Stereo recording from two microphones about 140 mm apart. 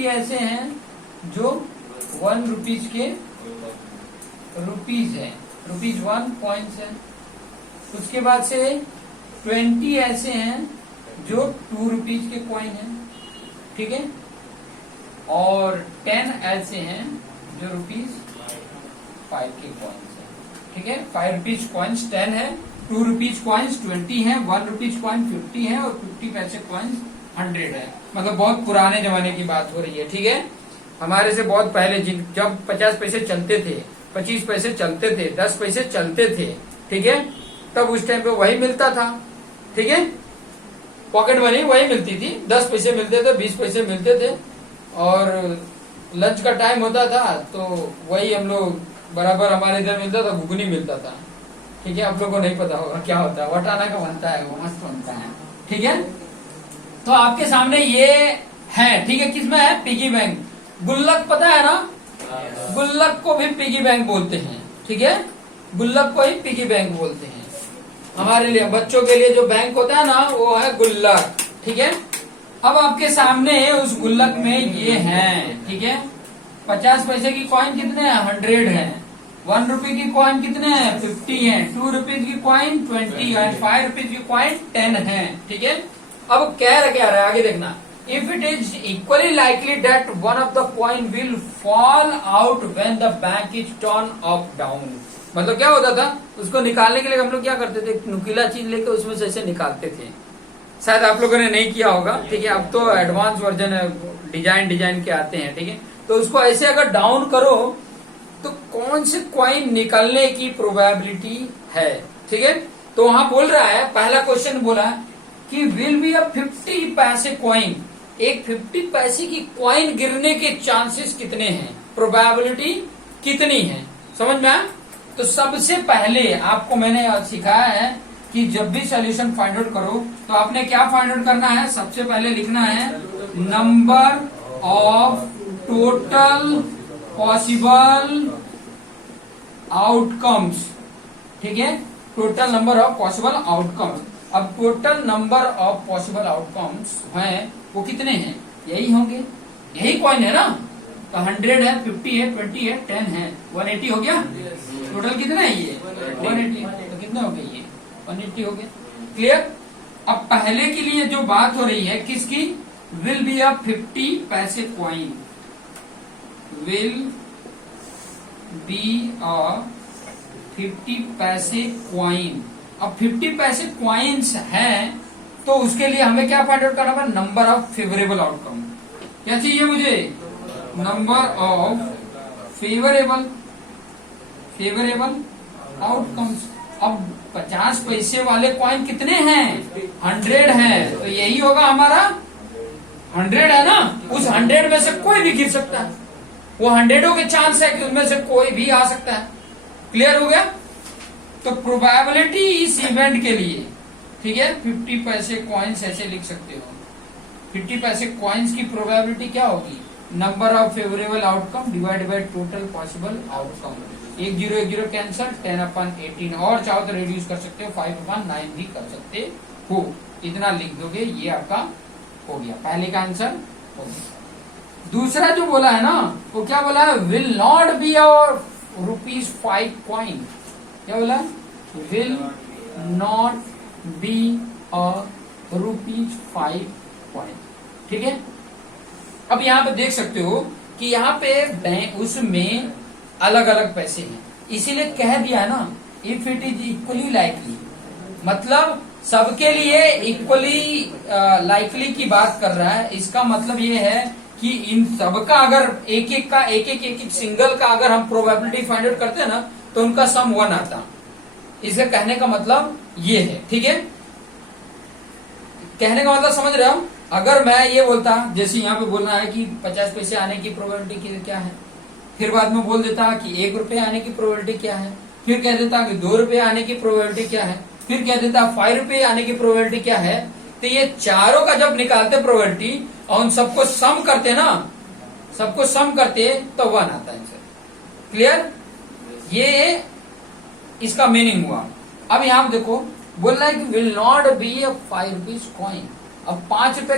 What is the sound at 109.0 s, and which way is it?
Speech, 25° left (ahead or behind).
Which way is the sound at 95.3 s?
30° left (ahead or behind).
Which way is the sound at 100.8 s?
5° right (ahead or behind).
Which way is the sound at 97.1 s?
5° left (ahead or behind).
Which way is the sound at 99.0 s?
Centre (ahead or behind).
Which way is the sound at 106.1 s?
25° left (ahead or behind).